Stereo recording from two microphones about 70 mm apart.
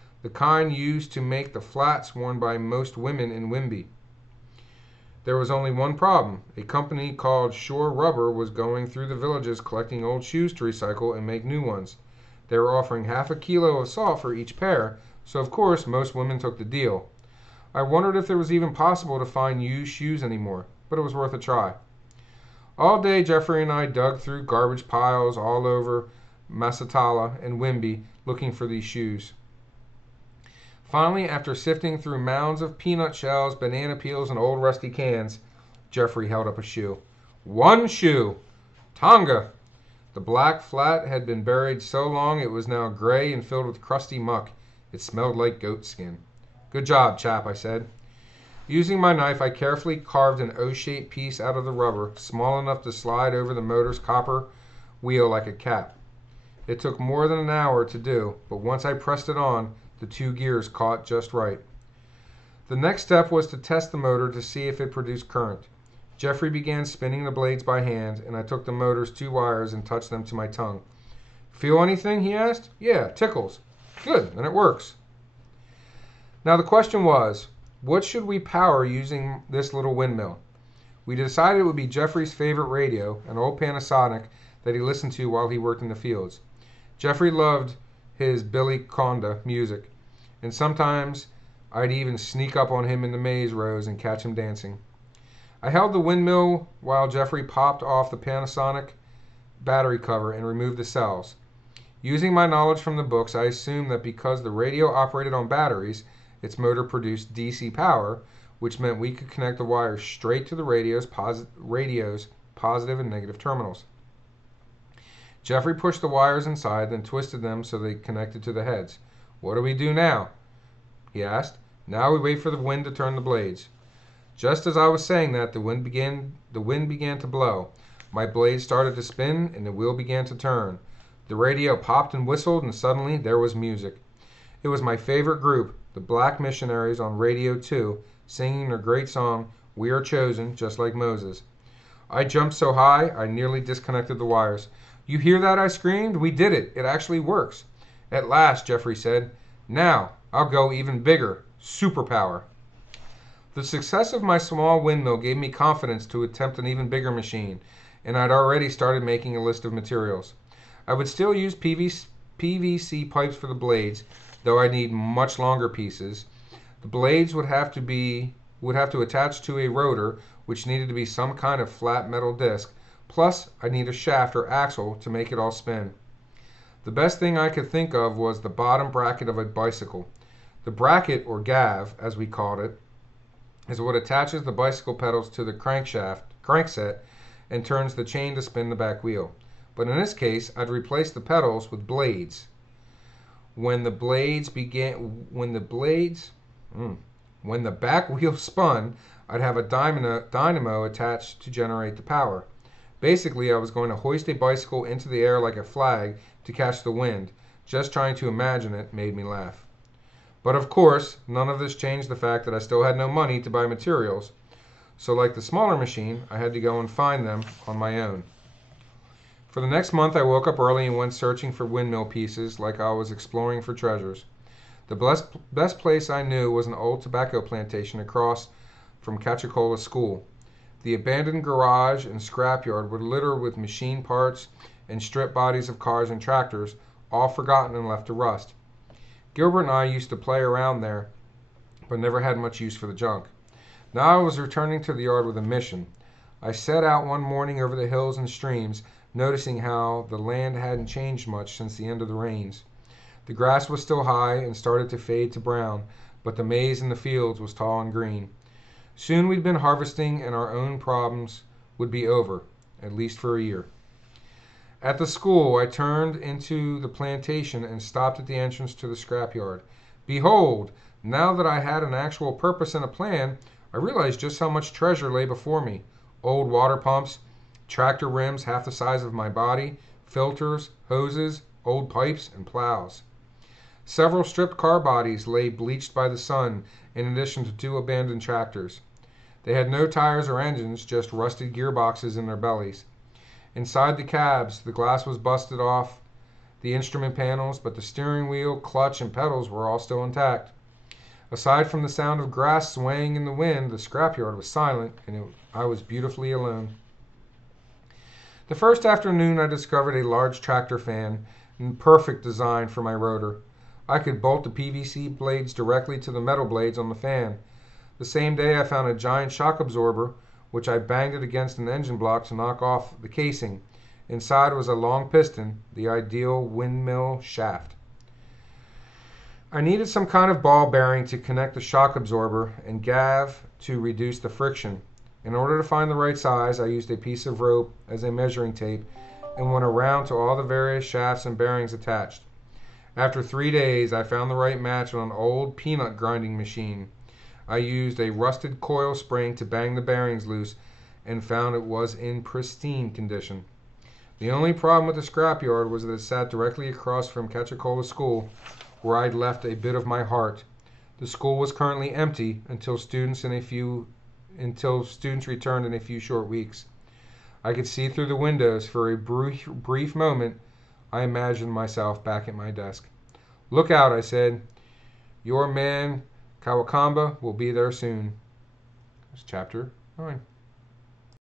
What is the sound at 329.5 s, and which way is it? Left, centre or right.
Speech, centre.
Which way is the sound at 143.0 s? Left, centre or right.
Centre.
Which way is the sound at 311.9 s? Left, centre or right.
Centre.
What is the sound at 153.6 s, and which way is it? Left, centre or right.
Speech, centre.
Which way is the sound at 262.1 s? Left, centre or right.
Centre.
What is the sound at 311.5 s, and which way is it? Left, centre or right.
Speech, centre.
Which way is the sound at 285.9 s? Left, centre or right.
Centre.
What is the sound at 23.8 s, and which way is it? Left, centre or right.
Speech, centre.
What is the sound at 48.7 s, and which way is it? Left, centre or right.
Speech, centre.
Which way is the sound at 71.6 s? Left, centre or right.
Centre.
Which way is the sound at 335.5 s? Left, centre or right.
Centre.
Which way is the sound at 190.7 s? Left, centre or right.
Centre.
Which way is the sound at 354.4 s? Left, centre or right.
Centre.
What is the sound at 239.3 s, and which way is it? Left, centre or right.
Speech, centre.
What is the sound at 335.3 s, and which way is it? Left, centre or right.
Speech, centre.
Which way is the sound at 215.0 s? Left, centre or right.
Centre.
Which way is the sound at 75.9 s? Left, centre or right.
Centre.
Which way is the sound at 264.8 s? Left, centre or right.
Centre.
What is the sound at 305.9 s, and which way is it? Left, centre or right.
Speech, centre.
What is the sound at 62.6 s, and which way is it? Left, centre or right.
Speech, centre.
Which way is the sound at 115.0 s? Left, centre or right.
Centre.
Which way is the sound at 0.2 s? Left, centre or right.
Centre.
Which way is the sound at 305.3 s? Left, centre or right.
Centre.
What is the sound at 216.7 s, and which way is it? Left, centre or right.
Speech, centre.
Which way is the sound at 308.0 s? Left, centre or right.
Centre.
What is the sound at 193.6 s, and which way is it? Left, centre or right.
Speech, centre.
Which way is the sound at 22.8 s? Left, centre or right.
Centre.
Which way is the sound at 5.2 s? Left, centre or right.
Centre.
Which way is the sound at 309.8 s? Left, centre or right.
Centre.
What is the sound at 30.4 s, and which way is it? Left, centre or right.
Speech, centre.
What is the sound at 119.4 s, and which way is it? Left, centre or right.
Speech, centre.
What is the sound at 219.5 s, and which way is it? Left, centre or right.
Speech, centre.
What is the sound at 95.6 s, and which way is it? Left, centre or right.
Speech, centre.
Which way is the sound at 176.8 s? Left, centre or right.
Centre.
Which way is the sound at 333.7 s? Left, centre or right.
Centre.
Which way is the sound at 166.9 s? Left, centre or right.
Centre.